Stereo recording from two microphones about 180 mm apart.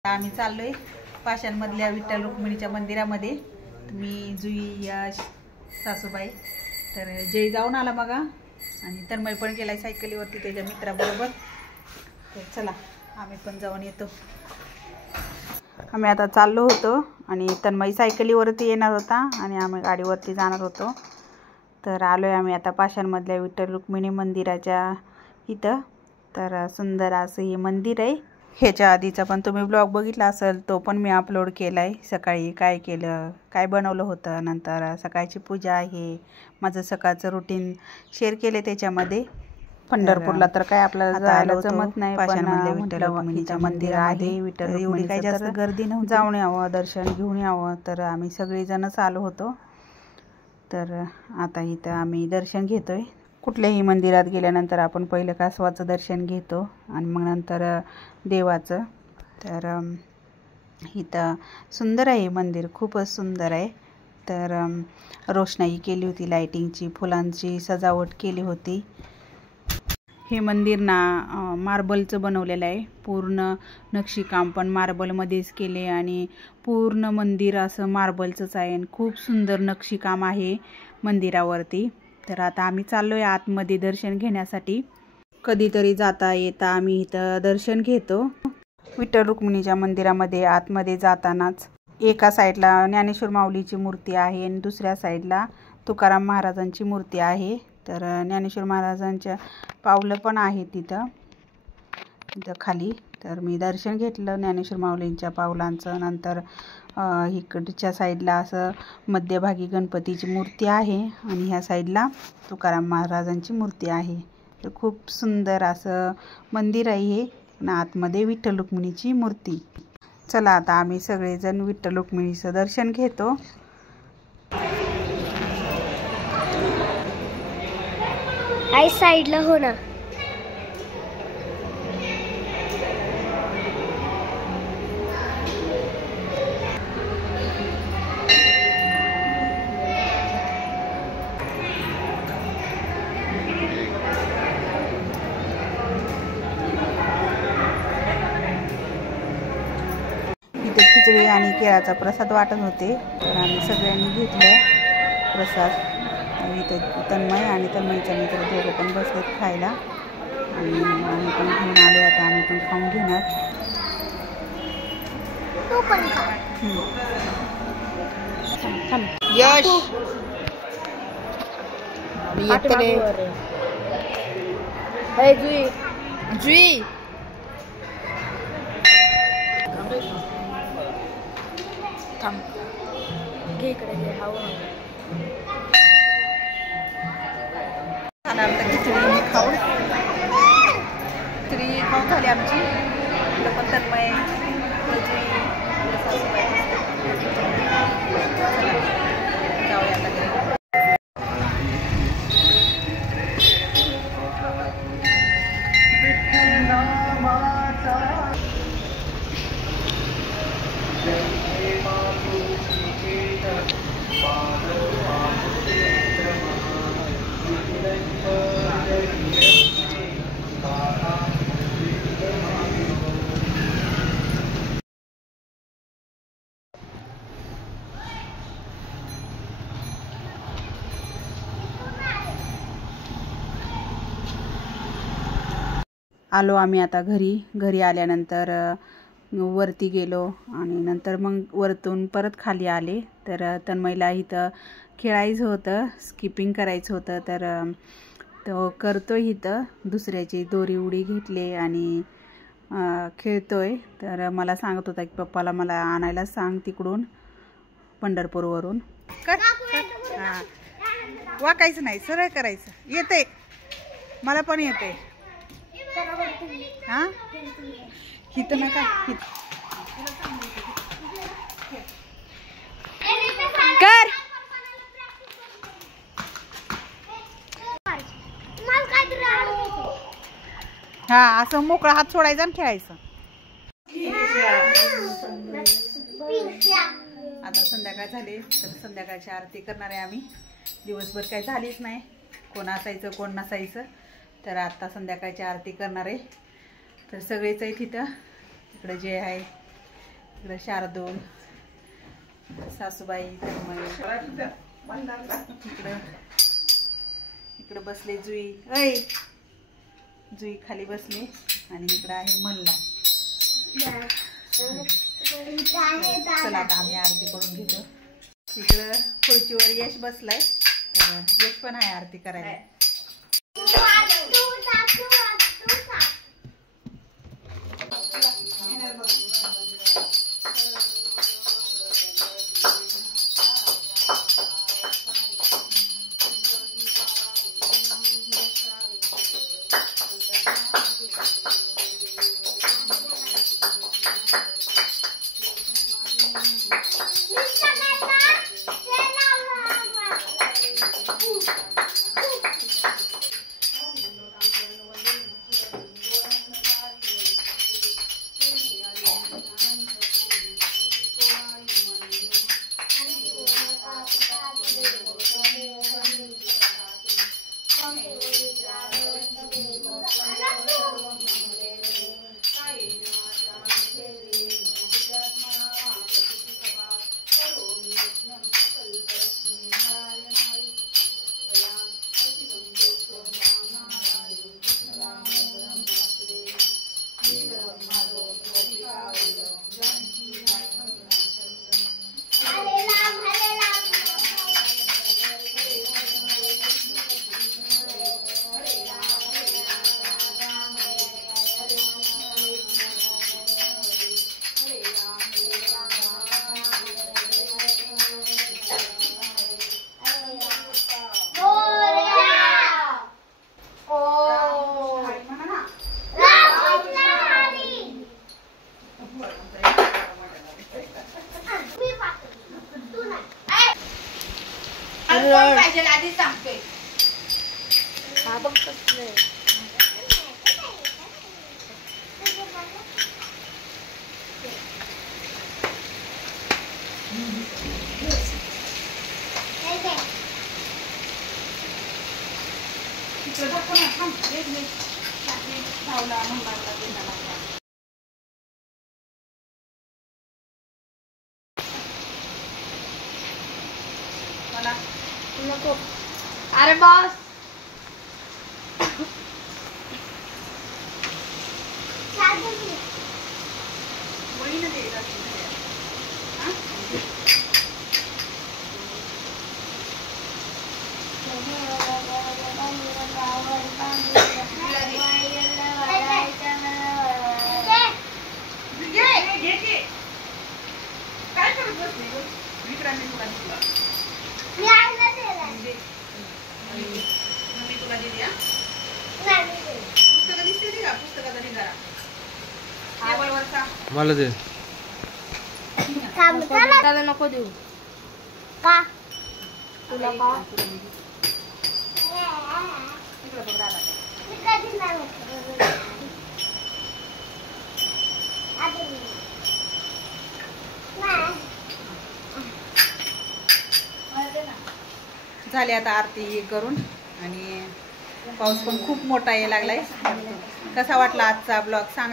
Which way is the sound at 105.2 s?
Centre (ahead or behind).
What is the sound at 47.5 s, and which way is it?
A woman's voice, 10° left (ahead or behind).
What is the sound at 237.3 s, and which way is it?
Speech, 20° left (ahead or behind).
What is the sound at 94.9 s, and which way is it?
A woman's voice, 10° left (ahead or behind).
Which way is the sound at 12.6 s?
5° right (ahead or behind).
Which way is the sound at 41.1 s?
5° left (ahead or behind).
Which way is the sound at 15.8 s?
10° left (ahead or behind).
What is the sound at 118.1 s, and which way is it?
A woman's voice, 20° right (ahead or behind).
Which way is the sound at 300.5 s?
5° left (ahead or behind).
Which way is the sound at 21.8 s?
10° left (ahead or behind).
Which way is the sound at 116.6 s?
20° right (ahead or behind).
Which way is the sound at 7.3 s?
5° left (ahead or behind).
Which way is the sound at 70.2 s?
10° left (ahead or behind).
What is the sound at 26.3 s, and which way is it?
A woman's voice, 10° left (ahead or behind).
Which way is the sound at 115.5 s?
Centre (ahead or behind).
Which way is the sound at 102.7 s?
15° right (ahead or behind).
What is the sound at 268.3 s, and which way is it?
A child's voice, 30° right (ahead or behind).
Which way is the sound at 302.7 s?
10° left (ahead or behind).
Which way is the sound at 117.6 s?
Centre (ahead or behind).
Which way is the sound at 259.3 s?
55° left (ahead or behind).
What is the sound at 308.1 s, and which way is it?
A woman's voice, 5° left (ahead or behind).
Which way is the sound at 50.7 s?
10° left (ahead or behind).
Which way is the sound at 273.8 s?
5° left (ahead or behind).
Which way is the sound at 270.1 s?
40° right (ahead or behind).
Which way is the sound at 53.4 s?
20° left (ahead or behind).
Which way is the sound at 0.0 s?
5° left (ahead or behind).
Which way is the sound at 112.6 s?
15° right (ahead or behind).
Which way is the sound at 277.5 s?
Centre (ahead or behind).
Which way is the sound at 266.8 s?
20° right (ahead or behind).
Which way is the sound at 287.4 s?
Centre (ahead or behind).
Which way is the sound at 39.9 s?
20° left (ahead or behind).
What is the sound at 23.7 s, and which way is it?
A woman's voice, 5° left (ahead or behind).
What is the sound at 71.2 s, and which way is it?
Speech, 5° left (ahead or behind).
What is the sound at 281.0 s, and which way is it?
A woman's voice, 10° right (ahead or behind).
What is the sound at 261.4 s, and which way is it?
A woman's voice, 10° right (ahead or behind).